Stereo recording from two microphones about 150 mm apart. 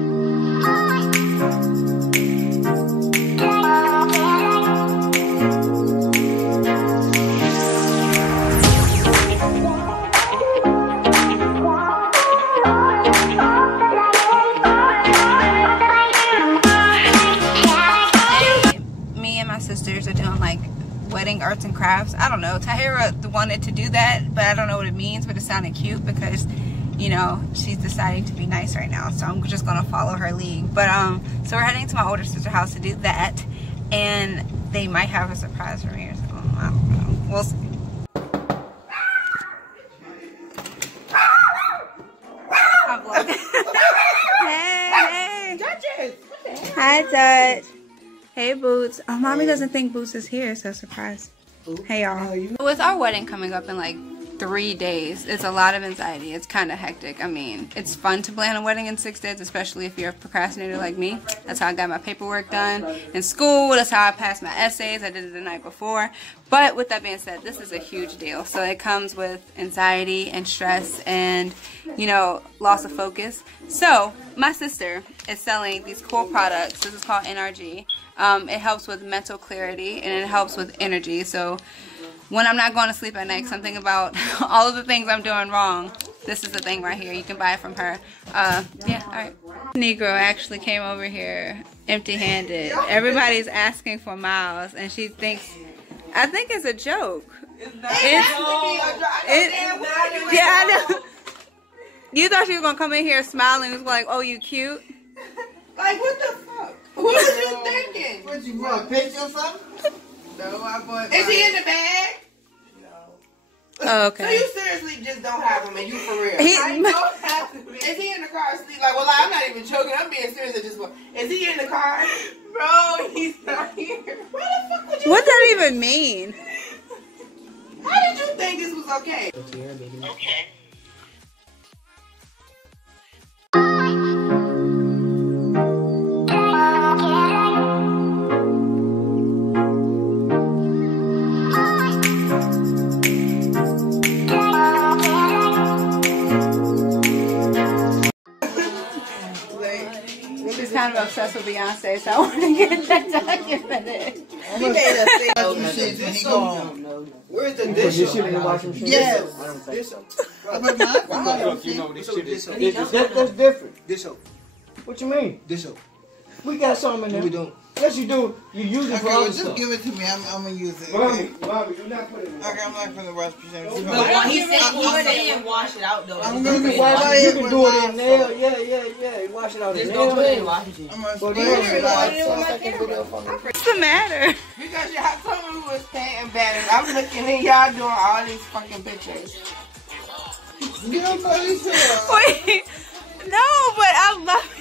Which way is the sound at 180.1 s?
30° right (ahead or behind).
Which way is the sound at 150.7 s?
10° left (ahead or behind).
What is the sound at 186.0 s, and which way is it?
Speech, 15° right (ahead or behind).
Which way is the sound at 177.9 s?
25° left (ahead or behind).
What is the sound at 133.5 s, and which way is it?
Music, centre (ahead or behind).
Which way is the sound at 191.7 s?
20° right (ahead or behind).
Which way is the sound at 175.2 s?
35° right (ahead or behind).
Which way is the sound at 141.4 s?
Centre (ahead or behind).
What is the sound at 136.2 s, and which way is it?
Music, centre (ahead or behind).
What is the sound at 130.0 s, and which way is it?
Speech, 60° right (ahead or behind).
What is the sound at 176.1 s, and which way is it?
A man's voice, 15° right (ahead or behind).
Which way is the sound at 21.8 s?
10° right (ahead or behind).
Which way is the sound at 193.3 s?
Centre (ahead or behind).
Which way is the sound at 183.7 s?
10° right (ahead or behind).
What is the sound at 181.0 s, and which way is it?
A man's voice, 20° right (ahead or behind).